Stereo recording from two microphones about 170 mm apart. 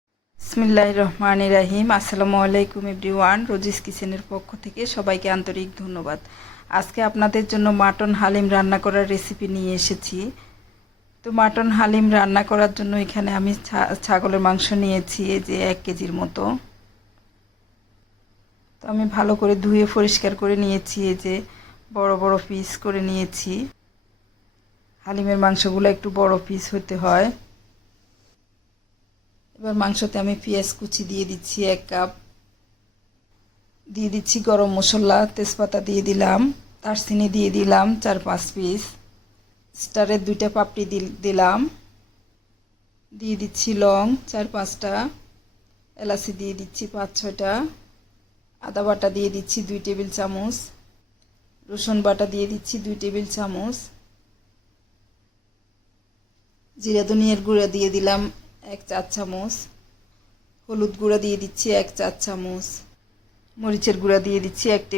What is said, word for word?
বিসমিল্লাহির রহমানির রহিম। আসসালামু আলাইকুম এভরিওয়ান। রোজিস কিচেনের পক্ষ থেকে সবাইকে আন্তরিক ধন্যবাদ। আজকে আপনাদের জন্য মাটন হালিম রান্না করার রেসিপি নিয়ে এসেছি। তো মাটন হালিম রান্না করার জন্য এখানে আমি ছাগলের মাংস নিয়েছি, এই যে এক কেজির মতো। তো আমি ভালো করে ধুয়ে পরিষ্কার করে নিয়েছি, এই যে বড় বড় পিস করে নিয়েছি। হালিমের মাংসগুলো একটু বড় পিস হতে হয়। এবার মাংসতে আমি পেঁয়াজ কুচি দিয়ে দিচ্ছি এক কাপ, দিয়ে দিচ্ছি গরম মশলা, তেজপাতা দিয়ে দিলাম, দারচিনি দিয়ে দিলাম চার পাঁচ পিস, স্টারের দুইটা পাপড়ি দিলাম, দিয়ে দিচ্ছি লং চার পাঁচটা, এলাচি দিয়ে দিচ্ছি পাঁচ ছয়টা, আদা বাটা দিয়ে দিচ্ছি দুই টেবিল চামচ, রসুন বাটা দিয়ে দিচ্ছি দুই টেবিল চামচ, জিরা ধনিয়ার গুঁড়া দিয়ে দিলাম এক চার চামচ, হলুদ গুঁড়া দিয়ে দিচ্ছি এক চার চামচ, মরিচের গুঁড়া দিয়ে দিচ্ছি এক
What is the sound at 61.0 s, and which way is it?
A man's voice, 10° left (ahead or behind).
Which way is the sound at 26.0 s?
40° left (ahead or behind).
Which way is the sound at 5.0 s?
10° left (ahead or behind).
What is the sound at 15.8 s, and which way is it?
Speech, 40° left (ahead or behind).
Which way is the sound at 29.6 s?
10° left (ahead or behind).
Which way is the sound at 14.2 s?
35° left (ahead or behind).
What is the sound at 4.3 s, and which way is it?
Speech, 35° left (ahead or behind).